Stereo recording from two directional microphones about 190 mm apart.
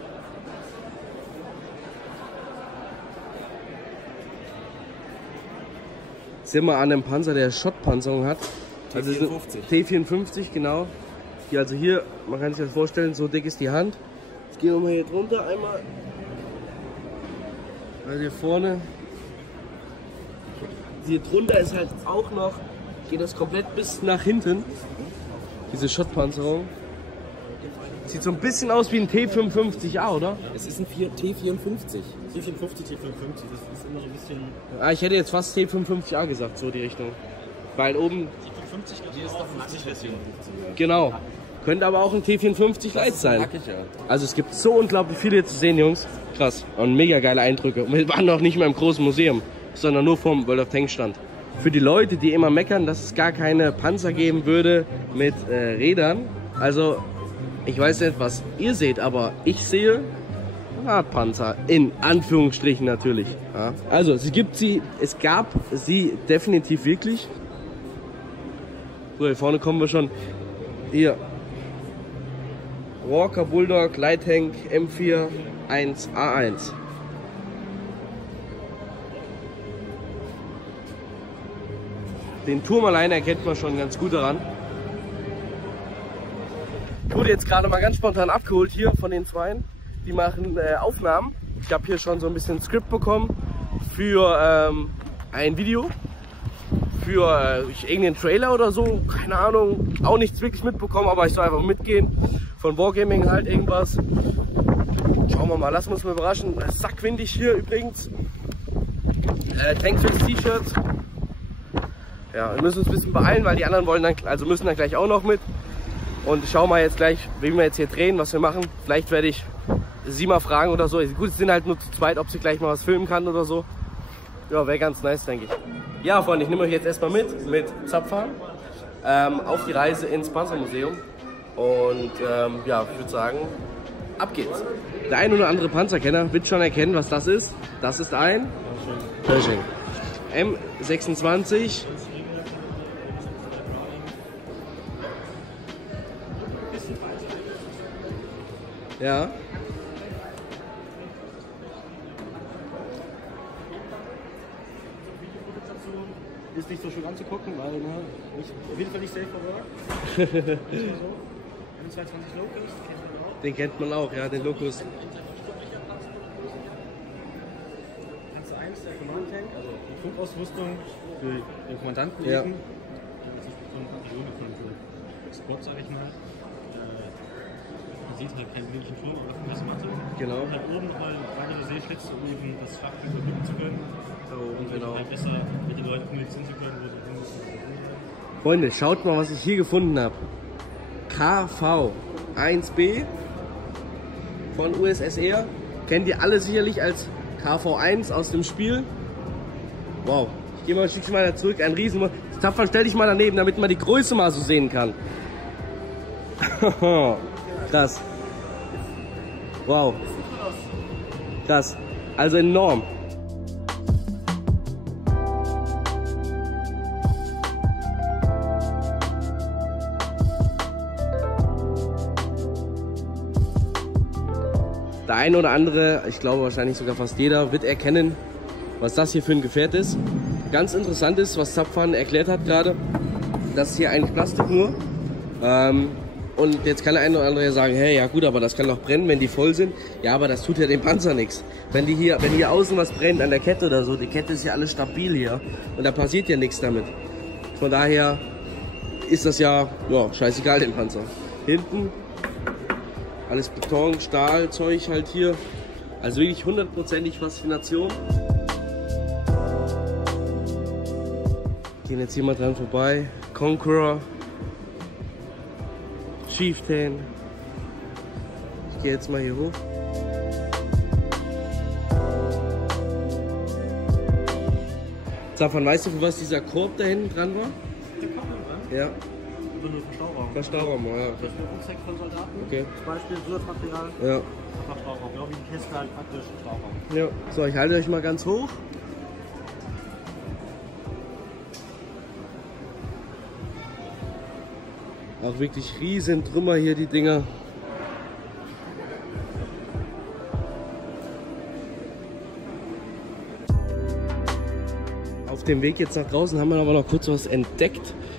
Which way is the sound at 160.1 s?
30° left (ahead or behind).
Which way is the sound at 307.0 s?
30° left (ahead or behind).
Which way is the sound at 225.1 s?
10° left (ahead or behind).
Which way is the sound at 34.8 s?
25° left (ahead or behind).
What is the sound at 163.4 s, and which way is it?
Speech, 5° left (ahead or behind).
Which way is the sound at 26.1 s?
20° left (ahead or behind).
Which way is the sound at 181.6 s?
50° left (ahead or behind).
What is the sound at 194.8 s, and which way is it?
Speech, 20° left (ahead or behind).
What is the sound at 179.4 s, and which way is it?
Speech, 50° left (ahead or behind).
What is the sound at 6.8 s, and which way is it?
A man's voice, 15° left (ahead or behind).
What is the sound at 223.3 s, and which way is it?
Music, centre (ahead or behind).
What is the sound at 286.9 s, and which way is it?
Speech, 15° left (ahead or behind).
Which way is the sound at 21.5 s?
50° right (ahead or behind).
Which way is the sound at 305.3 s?
15° left (ahead or behind).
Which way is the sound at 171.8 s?
55° left (ahead or behind).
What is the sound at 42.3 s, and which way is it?
A man's voice, 35° left (ahead or behind).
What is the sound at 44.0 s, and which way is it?
A man's voice, 15° left (ahead or behind).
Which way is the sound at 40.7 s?
Centre (ahead or behind).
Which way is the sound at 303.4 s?
Centre (ahead or behind).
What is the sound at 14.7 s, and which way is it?
Speech, 50° right (ahead or behind).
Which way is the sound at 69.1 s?
5° left (ahead or behind).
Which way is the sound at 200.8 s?
15° left (ahead or behind).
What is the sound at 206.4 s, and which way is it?
Speech, 10° left (ahead or behind).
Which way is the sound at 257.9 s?
Centre (ahead or behind).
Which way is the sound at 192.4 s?
15° left (ahead or behind).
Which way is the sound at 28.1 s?
20° left (ahead or behind).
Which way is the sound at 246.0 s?
25° left (ahead or behind).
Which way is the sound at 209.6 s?
15° left (ahead or behind).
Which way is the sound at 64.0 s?
25° left (ahead or behind).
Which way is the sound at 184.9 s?
45° left (ahead or behind).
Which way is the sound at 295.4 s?
25° left (ahead or behind).